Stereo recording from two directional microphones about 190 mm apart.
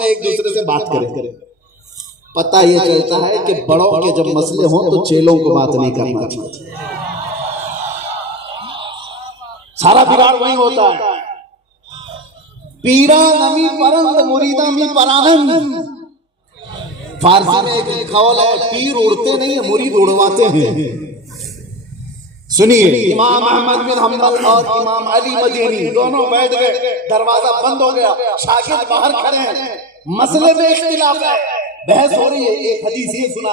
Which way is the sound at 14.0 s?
50° right (ahead or behind).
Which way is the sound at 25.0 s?
15° right (ahead or behind).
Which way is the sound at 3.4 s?
45° right (ahead or behind).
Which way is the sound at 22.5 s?
20° right (ahead or behind).